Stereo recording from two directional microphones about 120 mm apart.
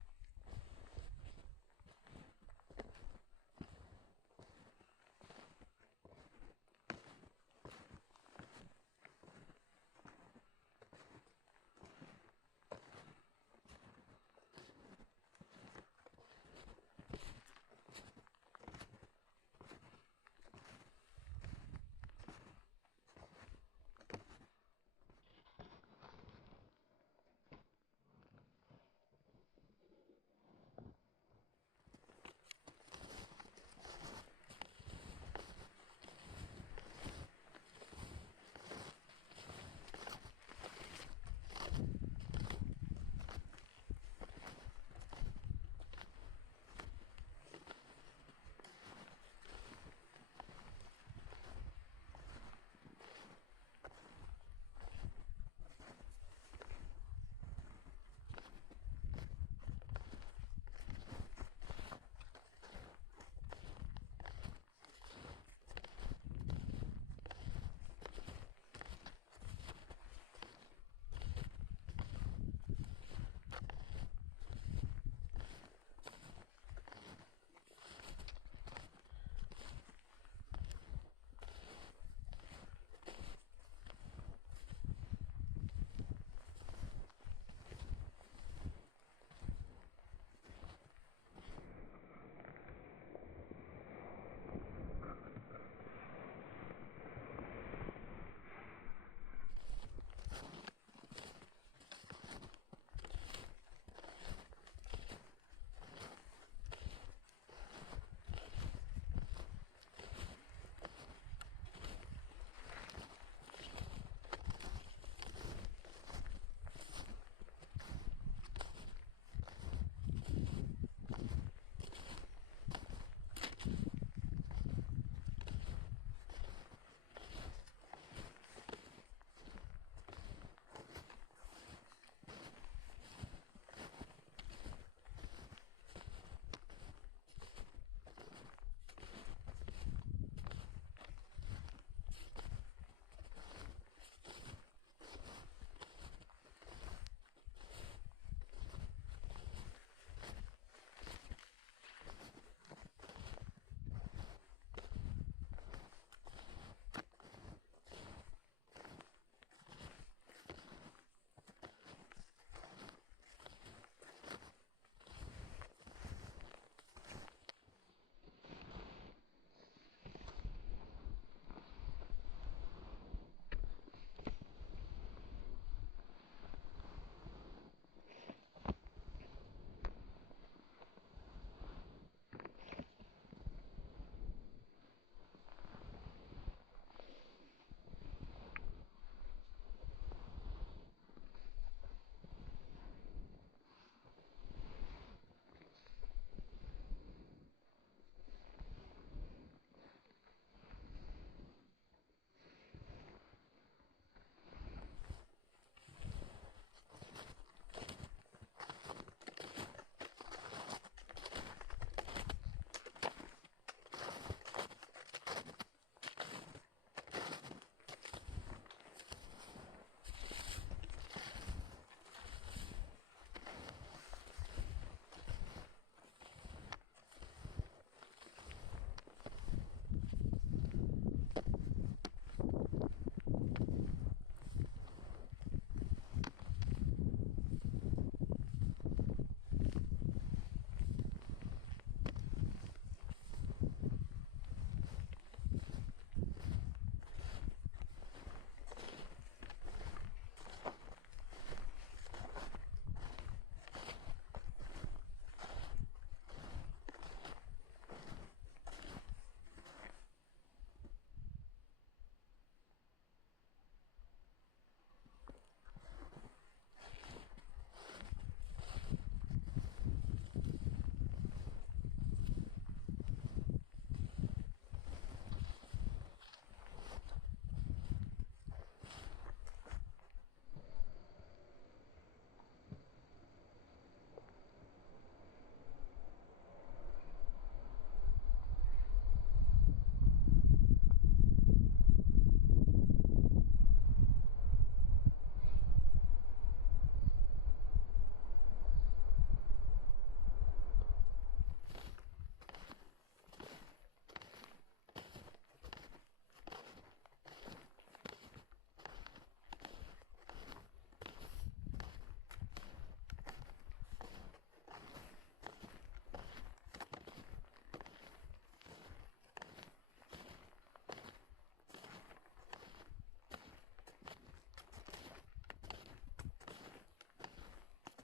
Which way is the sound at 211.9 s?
45° right (ahead or behind).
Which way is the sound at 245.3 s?
40° right (ahead or behind).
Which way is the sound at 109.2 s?
40° right (ahead or behind).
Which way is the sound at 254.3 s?
30° right (ahead or behind).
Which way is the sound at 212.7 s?
35° right (ahead or behind).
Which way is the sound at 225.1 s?
40° right (ahead or behind).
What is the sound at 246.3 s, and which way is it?
Walk, 40° right (ahead or behind).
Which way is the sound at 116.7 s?
40° right (ahead or behind).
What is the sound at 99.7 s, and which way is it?
Walk, 40° right (ahead or behind).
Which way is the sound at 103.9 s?
40° right (ahead or behind).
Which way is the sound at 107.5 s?
40° right (ahead or behind).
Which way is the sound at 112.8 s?
35° right (ahead or behind).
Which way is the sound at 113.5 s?
50° right (ahead or behind).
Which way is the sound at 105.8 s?
40° right (ahead or behind).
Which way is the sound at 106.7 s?
50° right (ahead or behind).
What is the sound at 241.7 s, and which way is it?
Walk, 40° right (ahead or behind).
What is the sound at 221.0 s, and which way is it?
Boat, 40° right (ahead or behind).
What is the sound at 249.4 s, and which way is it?
Boat, 35° right (ahead or behind).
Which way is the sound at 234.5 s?
40° right (ahead or behind).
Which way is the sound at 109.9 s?
45° right (ahead or behind).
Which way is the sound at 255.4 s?
45° right (ahead or behind).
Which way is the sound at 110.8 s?
40° right (ahead or behind).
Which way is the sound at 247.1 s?
45° right (ahead or behind).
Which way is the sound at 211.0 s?
40° right (ahead or behind).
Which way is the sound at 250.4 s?
40° right (ahead or behind).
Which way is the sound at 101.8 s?
40° right (ahead or behind).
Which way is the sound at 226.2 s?
45° right (ahead or behind).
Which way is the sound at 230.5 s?
35° right (ahead or behind).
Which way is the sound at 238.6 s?
45° right (ahead or behind).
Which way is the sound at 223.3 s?
35° right (ahead or behind).